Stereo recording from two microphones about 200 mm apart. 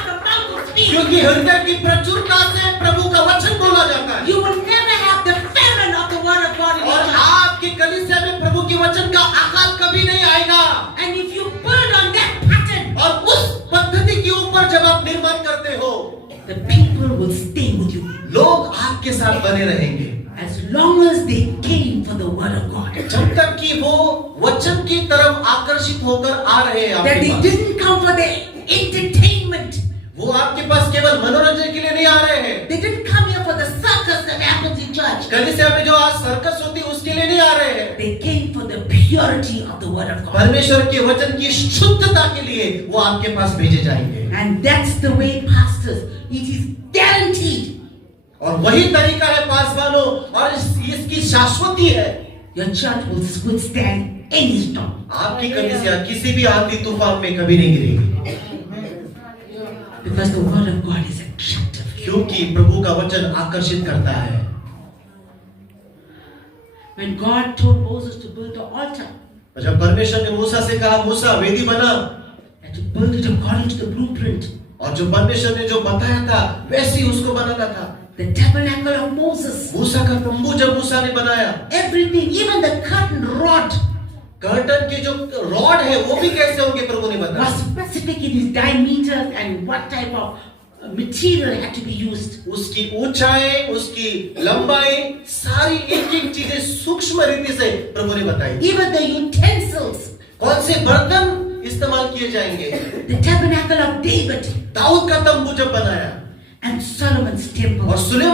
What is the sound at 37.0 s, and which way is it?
Speech, 55° left (ahead or behind).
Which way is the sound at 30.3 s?
55° left (ahead or behind).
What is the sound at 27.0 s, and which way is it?
Speech, 55° left (ahead or behind).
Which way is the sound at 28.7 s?
55° left (ahead or behind).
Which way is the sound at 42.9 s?
55° left (ahead or behind).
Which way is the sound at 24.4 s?
55° left (ahead or behind).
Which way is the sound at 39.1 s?
55° left (ahead or behind).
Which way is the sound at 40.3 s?
55° left (ahead or behind).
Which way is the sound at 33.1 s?
55° left (ahead or behind).